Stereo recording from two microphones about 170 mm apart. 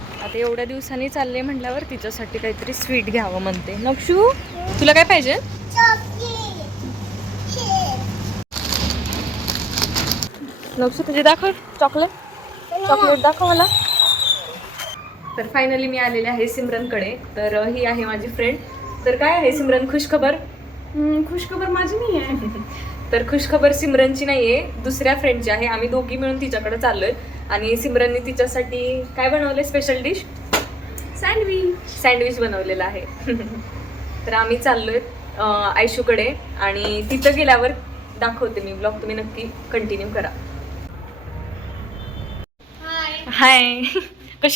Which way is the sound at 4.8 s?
Centre (ahead or behind).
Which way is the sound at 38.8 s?
5° right (ahead or behind).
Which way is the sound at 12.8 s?
20° left (ahead or behind).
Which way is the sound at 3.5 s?
25° right (ahead or behind).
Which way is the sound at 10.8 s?
15° left (ahead or behind).